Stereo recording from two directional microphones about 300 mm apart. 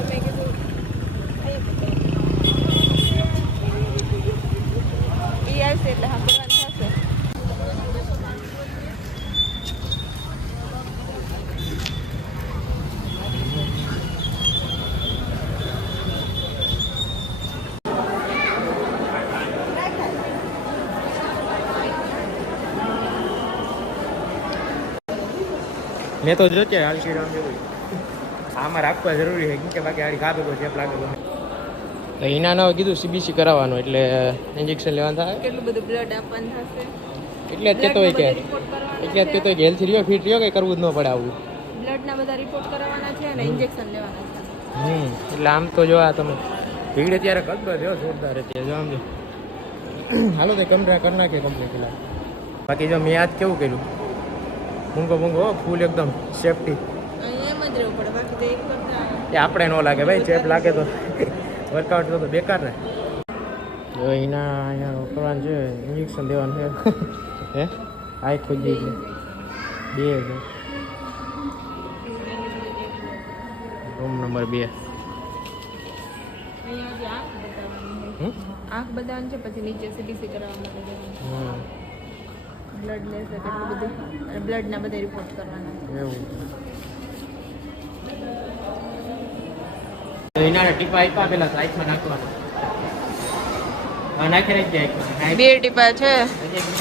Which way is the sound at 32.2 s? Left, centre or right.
Centre.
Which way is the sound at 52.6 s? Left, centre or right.
Centre.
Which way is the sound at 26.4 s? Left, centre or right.
Centre.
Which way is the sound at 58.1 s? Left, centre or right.
Centre.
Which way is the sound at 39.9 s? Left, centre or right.
Centre.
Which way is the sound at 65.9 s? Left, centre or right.
Centre.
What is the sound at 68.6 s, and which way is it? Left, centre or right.
A man's voice, centre.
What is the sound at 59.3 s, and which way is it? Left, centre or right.
A man's voice, centre.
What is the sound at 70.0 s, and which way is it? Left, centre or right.
Speech, centre.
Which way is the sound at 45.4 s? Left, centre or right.
Centre.